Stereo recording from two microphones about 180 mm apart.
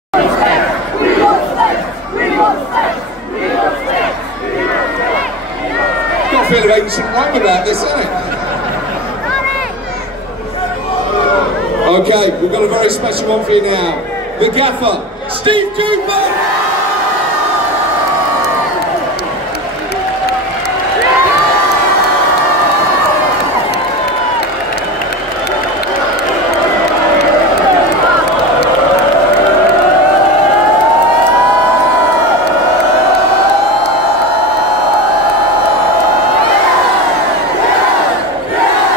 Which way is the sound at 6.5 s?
30° right (ahead or behind).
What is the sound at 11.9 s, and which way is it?
A man's voice, 30° right (ahead or behind).